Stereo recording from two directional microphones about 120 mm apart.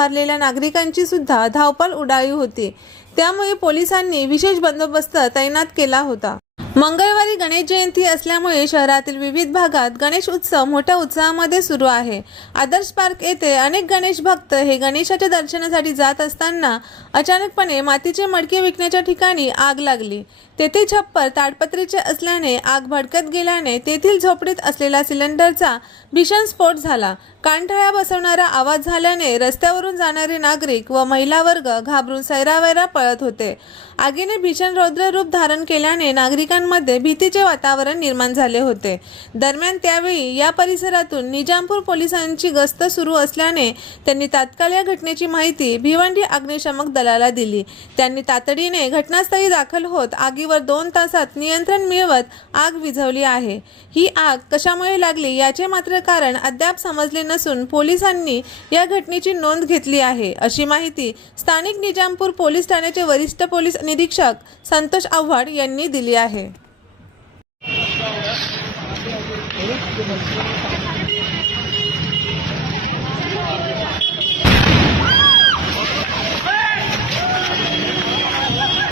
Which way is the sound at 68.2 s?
Centre (ahead or behind).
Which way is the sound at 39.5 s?
50° left (ahead or behind).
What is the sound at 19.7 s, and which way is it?
A woman's voice, 40° left (ahead or behind).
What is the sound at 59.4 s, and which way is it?
A woman's voice, 50° left (ahead or behind).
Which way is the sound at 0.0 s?
35° left (ahead or behind).